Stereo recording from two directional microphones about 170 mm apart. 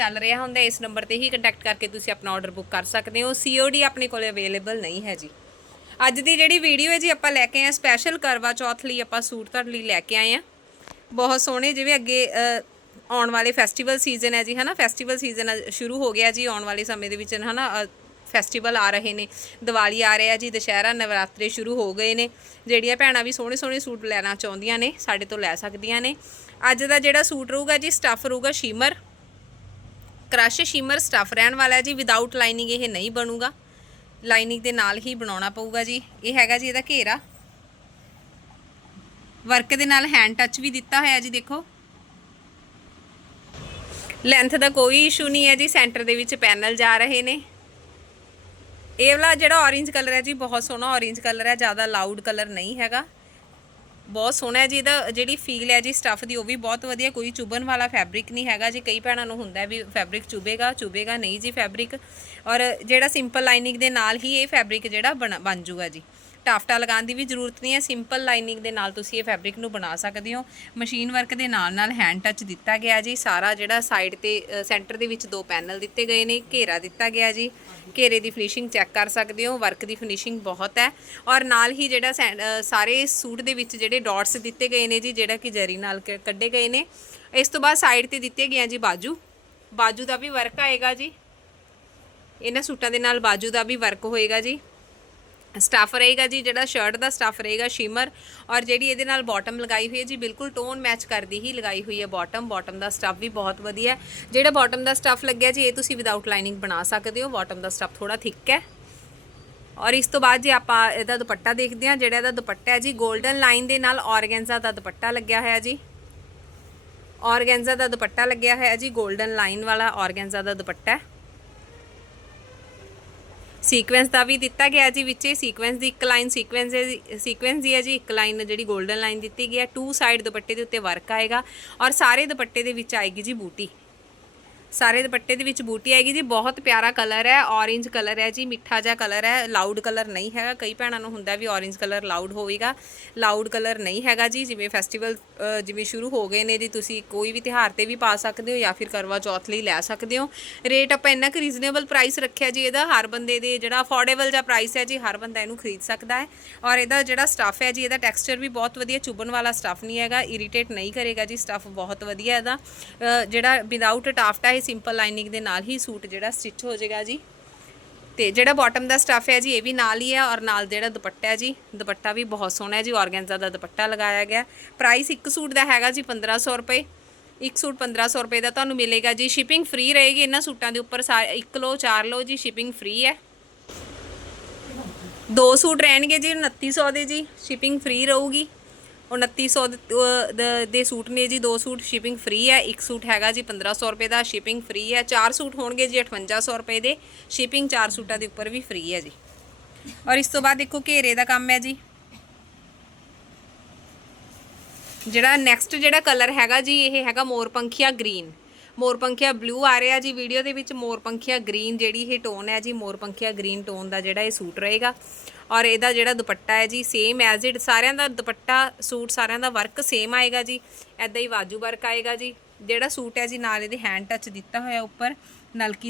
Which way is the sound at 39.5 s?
Centre (ahead or behind).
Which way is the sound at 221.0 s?
5° left (ahead or behind).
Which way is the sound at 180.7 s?
10° right (ahead or behind).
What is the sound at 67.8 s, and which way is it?
A woman's voice, 5° right (ahead or behind).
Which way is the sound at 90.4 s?
10° left (ahead or behind).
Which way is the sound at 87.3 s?
5° right (ahead or behind).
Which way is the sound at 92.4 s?
Centre (ahead or behind).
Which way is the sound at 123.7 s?
10° right (ahead or behind).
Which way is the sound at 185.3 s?
10° right (ahead or behind).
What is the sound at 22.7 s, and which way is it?
Speech, 5° right (ahead or behind).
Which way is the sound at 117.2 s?
20° right (ahead or behind).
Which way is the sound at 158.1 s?
5° right (ahead or behind).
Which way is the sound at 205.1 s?
Centre (ahead or behind).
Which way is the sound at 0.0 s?
5° right (ahead or behind).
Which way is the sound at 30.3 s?
Centre (ahead or behind).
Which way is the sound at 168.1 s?
5° right (ahead or behind).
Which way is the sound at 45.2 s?
5° right (ahead or behind).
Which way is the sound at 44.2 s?
10° right (ahead or behind).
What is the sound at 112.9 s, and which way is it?
Speech, 15° right (ahead or behind).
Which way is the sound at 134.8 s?
10° right (ahead or behind).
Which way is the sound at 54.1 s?
5° right (ahead or behind).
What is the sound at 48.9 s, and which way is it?
Speech, 10° right (ahead or behind).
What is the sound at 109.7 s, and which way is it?
A woman's voice, 5° right (ahead or behind).